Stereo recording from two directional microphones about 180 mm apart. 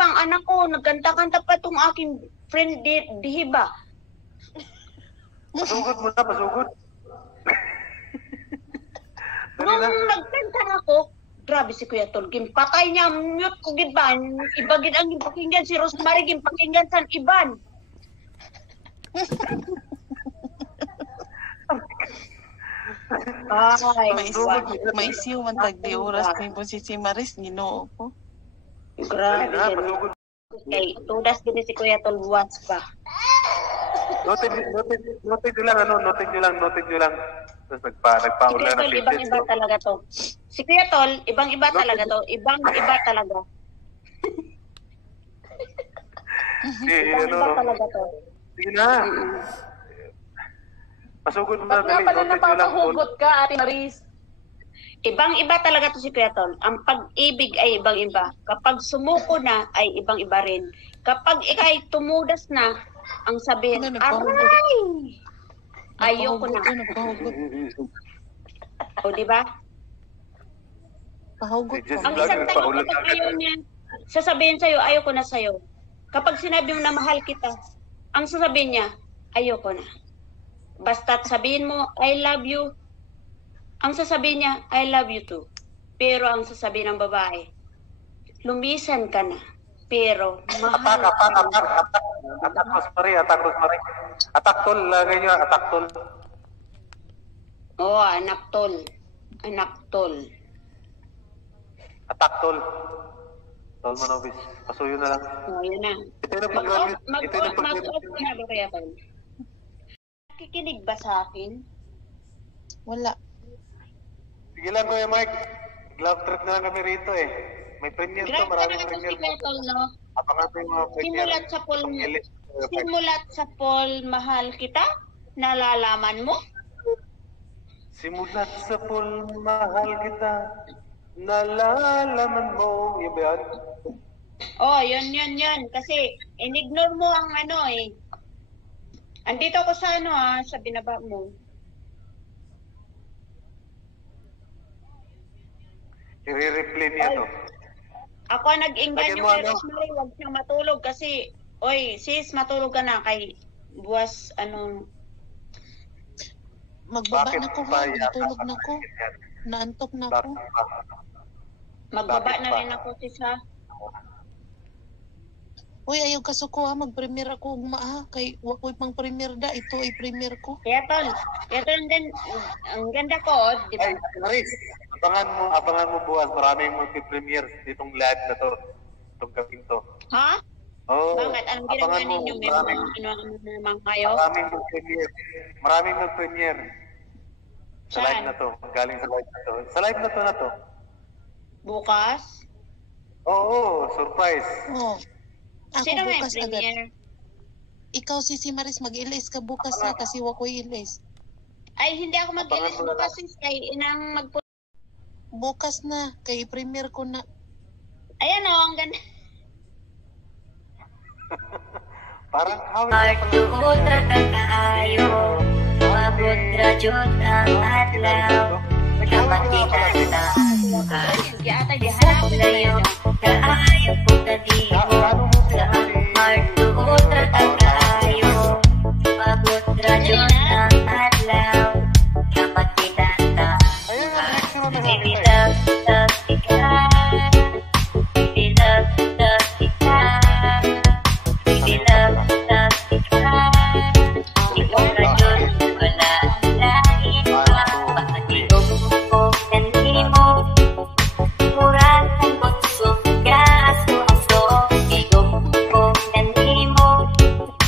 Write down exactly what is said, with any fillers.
ang anak ko, nagkanta-kanta pa tong aking friend di, Dihiba. Pasugod mo na, pasugod. Nung nagkanta ako, grabe si Kuya Tol, gimpatay niya, mute ko gid ba, ibagid ang gimpakinggan si Rosemary, gimpakinggan sa iban. Ay, may may siyo man tag di oras kay po si Maris Ginoo ko. Grabe. Kay tudas din si Kuya Tol buwas pa. Noted noted noted lang ano, noted niyo lang, noted niyo lang. Tapos nagpa nagpaula na si ibang iba talaga to. Si Kuya Tol, ibang iba talaga to, ibang iba talaga. Si ano talaga to. Sige na. Pasugod mo na dali. Pag nga pala napapahugot ka, Ate Maris. Ibang-iba talaga to si Kuya Tol. Ang pag-ibig ay ibang-iba. Kapag sumuko na, ay ibang-iba rin. Kapag ikay tumudas na, ang sabihin, aray! Ayoko na. O, diba? Pahugot ko. Ang isang tanong kapag ayaw niya, sasabihin sa'yo, ayoko na sa'yo. Kapag sinabi mo na mahal kita, ang sasabihin niya, ayoko na. Basta't sabihin mo, I love you. Ang sasabihin niya, I love you too. Pero ang sasabihin ng babae, lumisan ka na. Pero, mahal. Atak, atak, atak, atak. Atak, Rosemary, atak, Rosemary. Atak, Tol. Lagay niyo, atak, Tol. Oo, anak, Tol. Anak, Tol. Atak, Tol. Tol Manobis. Pasuyo na lang. Oo, yun na. Ito na pag-off. Mag-off na ba kaya, Tol? Nakikinig ba sa akin? Wala. Sige lang, Kuya Mike. Glove trip na lang kami rito eh. May premier to, maraming premier to. No? Apakang mga premier. Simulat sa Paul, simulat sa Paul, mahal kita? Nalalaman mo? Simulat sa Paul, mahal kita. Nalalaman mo. Yan ba yan? Oh, yun, yun, yun. Kasi, in-ignore mo ang ano eh. Andito ako sa ano ah, sa binaba mo. I-replay niya to. Ako nag-inganyo kay Rosemary, huwag siyang matulog kasi, oy, sis, matulog ka na kay buwas, ano. Magbaba na ko, matulog na ko. Naantok na ko. Magbaba na rin ako, sis ha. Uy, ayaw kasuko ha, mag-premier ako ugma ha, kay wakoy pang premier da, ito ay premier ko. Kaya Tol, kaya Tol, ang ganda ko, di ba? Ay, Maris, abangan mo, abangan mo buwas, maraming multi-premiers ditong live na to, itong gawin to. Ha? Oo. Bakit? Anong ginawa ninyo? May mga ginawa naman kayo? Maraming multi-premiers, maraming multi-premier. Sa live na to, galing sa live na to. Sa live na to na to. Bukas? Oo, surprise. Oo. Ako sino bukas agad. Ikaw si si Maris mag-ilis ka bukas na kasi wako ilis. Ay hindi ako mag-ilis bukas kay inang mag bukas na kay premier ko na. Ayan oh, ang ganda. Parang hawak ko tayo. Wabot rajot ang adlaw. Kamat kita sa bukas. Yata di harap layo. Kaayo po tadi. Marto tatang kaayo. Wabot rajot ang adlaw. Kamat kita sa bukas. Bibitag sa ikaw. Bibitag sa ikaw. Bibitag sa ikaw. Ikaw rajot wala lain pa. Pagkatiyog mo kanli mo. Murang kong botso gaso.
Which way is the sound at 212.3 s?
20° left (ahead or behind).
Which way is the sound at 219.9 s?
Centre (ahead or behind).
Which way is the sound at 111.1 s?
30° left (ahead or behind).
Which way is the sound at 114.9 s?
30° left (ahead or behind).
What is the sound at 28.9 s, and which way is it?
A man's voice, 25° left (ahead or behind).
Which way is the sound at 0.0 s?
25° left (ahead or behind).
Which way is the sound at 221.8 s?
Centre (ahead or behind).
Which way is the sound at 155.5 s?
75° left (ahead or behind).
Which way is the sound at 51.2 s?
25° left (ahead or behind).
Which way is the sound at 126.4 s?
40° left (ahead or behind).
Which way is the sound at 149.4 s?
40° left (ahead or behind).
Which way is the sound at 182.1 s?
35° left (ahead or behind).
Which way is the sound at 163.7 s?
40° left (ahead or behind).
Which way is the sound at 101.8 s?
35° left (ahead or behind).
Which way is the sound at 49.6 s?
35° left (ahead or behind).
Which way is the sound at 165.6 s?
35° left (ahead or behind).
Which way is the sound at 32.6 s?
30° left (ahead or behind).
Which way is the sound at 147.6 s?
40° left (ahead or behind).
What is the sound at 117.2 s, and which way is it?
A man's voice, 40° left (ahead or behind).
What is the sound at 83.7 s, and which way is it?
A woman's voice, 35° left (ahead or behind).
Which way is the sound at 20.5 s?
30° left (ahead or behind).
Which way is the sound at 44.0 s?
30° left (ahead or behind).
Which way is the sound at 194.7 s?
65° left (ahead or behind).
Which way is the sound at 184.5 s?
45° left (ahead or behind).